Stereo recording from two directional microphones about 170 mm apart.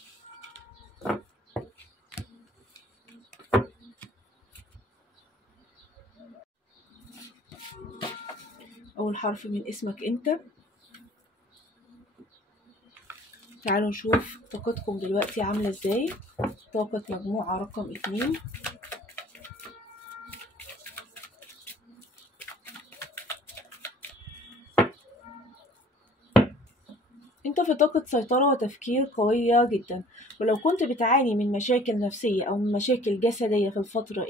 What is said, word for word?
اول حرف من اسمك انت. تعالوا نشوف طاقتكم دلوقتي عامله ازاي. طاقه مجموعه رقم اتنين. انت في طاقة سيطرة وتفكير قوية جدا، ولو كنت بتعاني من مشاكل نفسية او من مشاكل جسدية في الفترة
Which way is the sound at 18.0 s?
15° left (ahead or behind).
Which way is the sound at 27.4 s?
50° left (ahead or behind).